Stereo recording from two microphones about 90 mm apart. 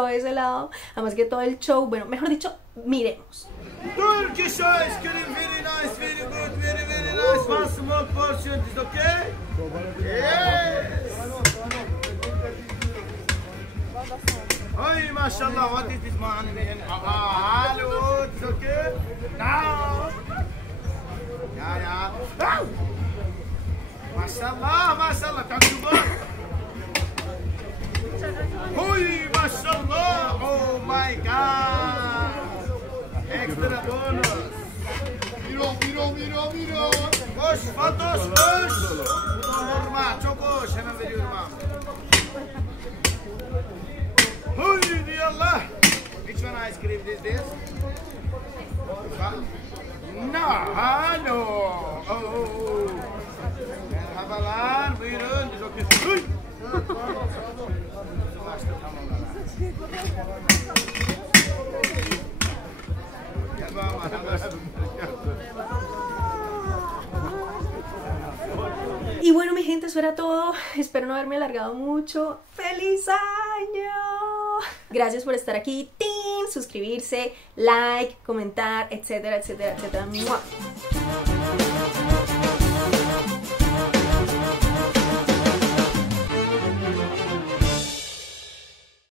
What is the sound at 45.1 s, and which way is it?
Music, 20° right (ahead or behind).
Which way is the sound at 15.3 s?
15° right (ahead or behind).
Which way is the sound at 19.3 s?
15° right (ahead or behind).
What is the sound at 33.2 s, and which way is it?
Chatter, 25° right (ahead or behind).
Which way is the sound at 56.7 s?
25° left (ahead or behind).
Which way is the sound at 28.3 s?
15° right (ahead or behind).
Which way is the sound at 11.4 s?
5° left (ahead or behind).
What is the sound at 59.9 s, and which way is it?
Music, 15° left (ahead or behind).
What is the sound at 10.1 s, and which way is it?
Speech, 20° right (ahead or behind).